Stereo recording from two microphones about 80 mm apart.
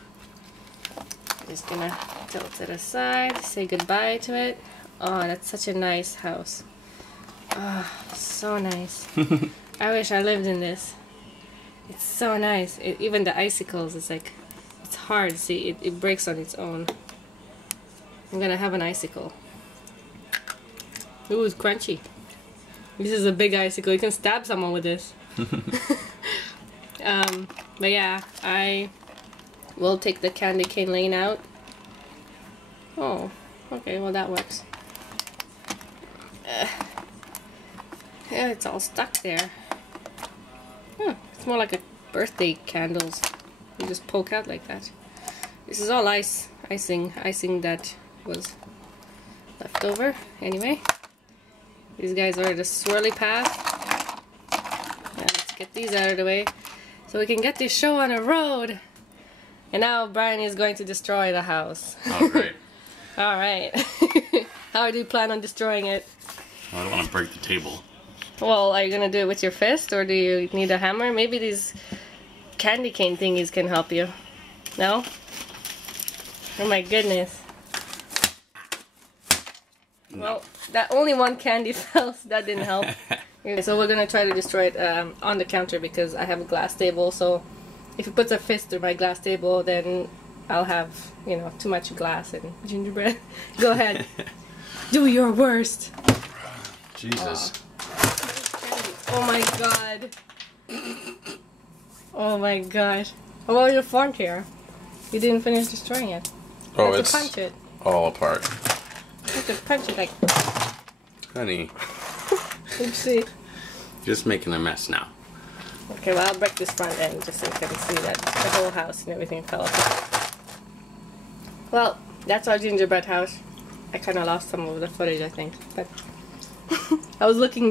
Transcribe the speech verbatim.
Just gonna tilt it aside, say goodbye to it. Oh, that's such a nice house. Oh, so nice. I wish I lived in this. It's so nice. It, even the icicles, it's like, it's hard. See, it, it breaks on its own. I'm gonna have an icicle. Ooh, it's crunchy. This is a big icicle. You can stab someone with this. um, but yeah, I will take the candy cane lane out. Oh, okay, well that works. Uh, yeah, it's all stuck there. Huh, it's more like a birthday candles. You just poke out like that. This is all ice, icing, icing that was left over. Anyway, these guys are the swirly path. Now let's get these out of the way so we can get this show on the road. And now Brian is going to destroy the house. Alright. Alright. How do you plan on destroying it? I don't want to break the table. Well, are you going to do it with your fist or do you need a hammer? Maybe these candy cane thingies can help you. No? Oh my goodness. No. Well, that only one candy fell, so that didn't help. Okay, so we're going to try to destroy it um, on the counter because I have a glass table, so if it puts a fist through my glass table, then I'll have, you know, too much glass and gingerbread. Go ahead. Do your worst. Jesus. Oh. oh my god. Oh my gosh. How about your farm chair? You didn't finish destroying it. Oh, you have it's to punch it. all apart. You have to punch it like... Honey. Oopsie. Just making a mess now. Okay, well I'll break this front end just so you can see that the whole house and everything fell apart. Well, that's our gingerbread house. I kind of lost some of the footage, I think, but I was looking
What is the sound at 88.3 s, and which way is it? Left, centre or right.
Speech, left.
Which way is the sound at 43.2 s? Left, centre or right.
Centre.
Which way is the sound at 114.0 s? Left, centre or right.
Centre.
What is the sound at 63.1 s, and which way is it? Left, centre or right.
Speech, left.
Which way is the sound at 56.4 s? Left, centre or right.
Centre.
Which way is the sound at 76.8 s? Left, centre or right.
Centre.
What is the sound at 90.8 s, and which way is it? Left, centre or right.
Speech, left.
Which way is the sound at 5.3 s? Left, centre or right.
Left.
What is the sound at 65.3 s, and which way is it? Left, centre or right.
Speech, left.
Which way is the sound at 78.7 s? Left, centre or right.
Centre.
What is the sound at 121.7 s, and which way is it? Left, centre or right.
Speech, left.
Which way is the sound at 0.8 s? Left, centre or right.
Centre.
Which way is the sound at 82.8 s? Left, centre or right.
Centre.